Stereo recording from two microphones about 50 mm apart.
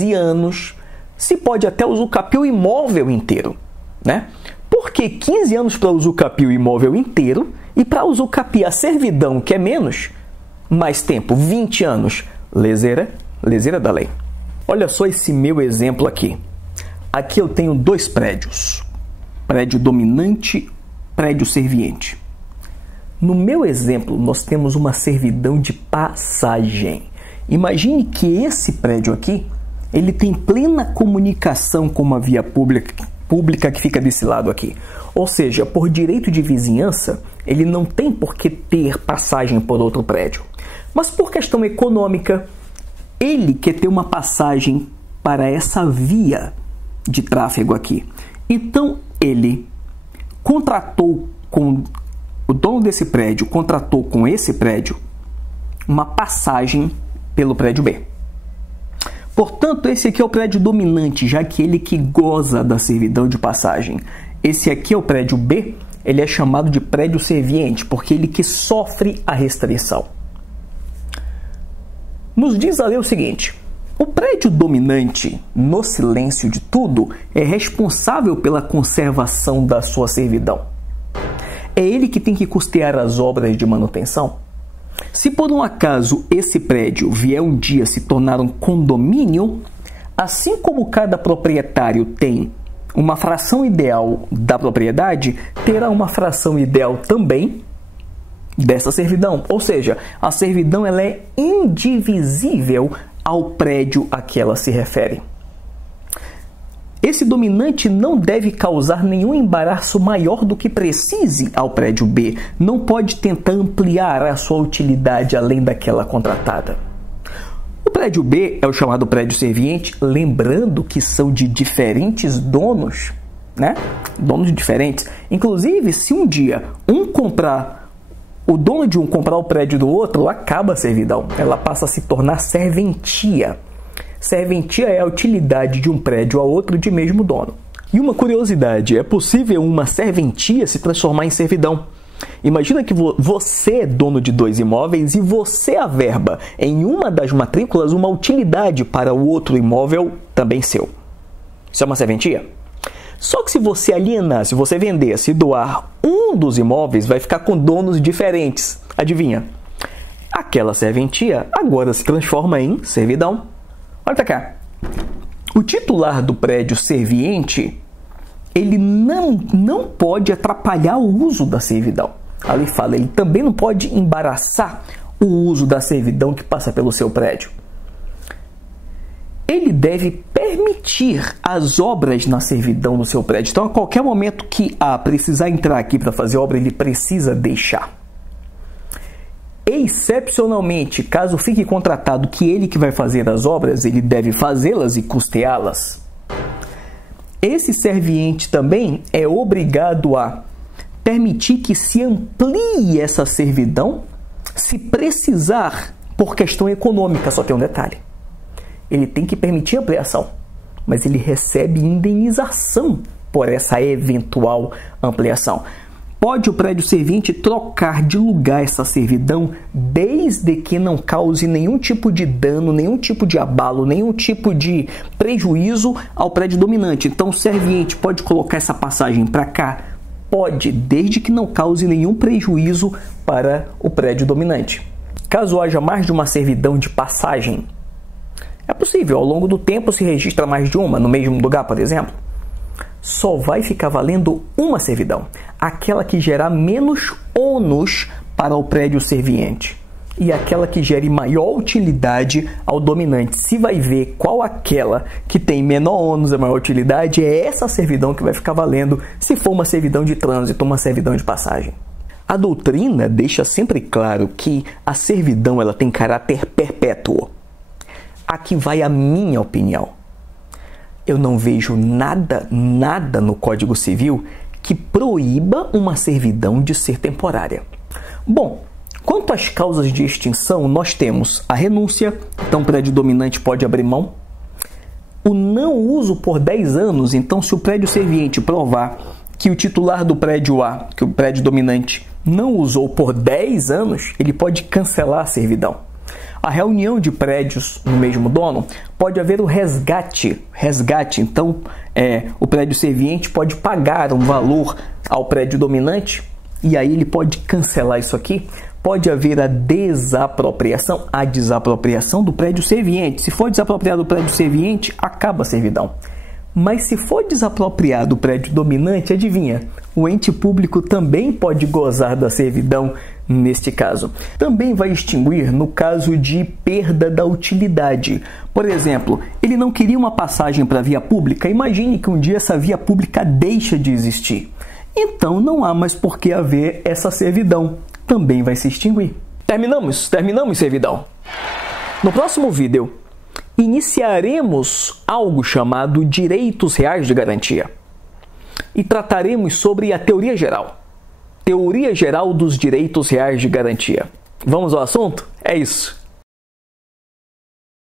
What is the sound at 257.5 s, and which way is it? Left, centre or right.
Speech, right.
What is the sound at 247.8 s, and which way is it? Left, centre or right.
A man's voice, centre.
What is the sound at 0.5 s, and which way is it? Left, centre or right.
A woman's voice, right.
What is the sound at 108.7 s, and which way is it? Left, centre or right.
Speech, right.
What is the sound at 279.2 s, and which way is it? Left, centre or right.
Speech, right.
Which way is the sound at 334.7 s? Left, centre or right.
Right.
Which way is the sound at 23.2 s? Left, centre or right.
Right.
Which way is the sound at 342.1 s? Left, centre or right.
Centre.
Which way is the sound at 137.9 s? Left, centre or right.
Centre.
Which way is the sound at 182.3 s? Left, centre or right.
Right.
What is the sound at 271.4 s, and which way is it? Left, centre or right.
Speech, right.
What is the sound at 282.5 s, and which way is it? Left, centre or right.
Speech, right.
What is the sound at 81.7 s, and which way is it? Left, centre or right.
Speech, right.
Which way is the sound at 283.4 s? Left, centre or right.
Right.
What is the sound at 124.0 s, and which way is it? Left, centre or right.
A woman's voice, right.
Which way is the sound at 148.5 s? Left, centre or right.
Centre.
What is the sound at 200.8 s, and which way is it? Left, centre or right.
Speech, centre.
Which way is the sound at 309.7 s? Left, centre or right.
Right.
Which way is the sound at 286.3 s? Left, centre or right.
Right.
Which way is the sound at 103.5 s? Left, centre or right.
Right.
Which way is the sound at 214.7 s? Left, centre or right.
Right.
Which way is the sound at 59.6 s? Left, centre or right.
Right.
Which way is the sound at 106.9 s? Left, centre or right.
Centre.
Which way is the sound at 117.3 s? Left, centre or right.
Right.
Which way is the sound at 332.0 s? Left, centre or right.
Right.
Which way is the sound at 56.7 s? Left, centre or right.
Right.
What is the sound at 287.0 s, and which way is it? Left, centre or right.
Speech, right.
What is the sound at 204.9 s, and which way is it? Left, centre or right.
A woman's voice, centre.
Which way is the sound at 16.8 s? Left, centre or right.
Centre.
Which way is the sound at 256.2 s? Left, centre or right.
Right.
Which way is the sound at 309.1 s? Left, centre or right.
Centre.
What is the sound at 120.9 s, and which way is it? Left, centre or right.
Speech, right.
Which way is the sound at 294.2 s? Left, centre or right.
Right.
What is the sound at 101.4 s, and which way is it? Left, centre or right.
Speech, right.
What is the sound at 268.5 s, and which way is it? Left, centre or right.
Speech, right.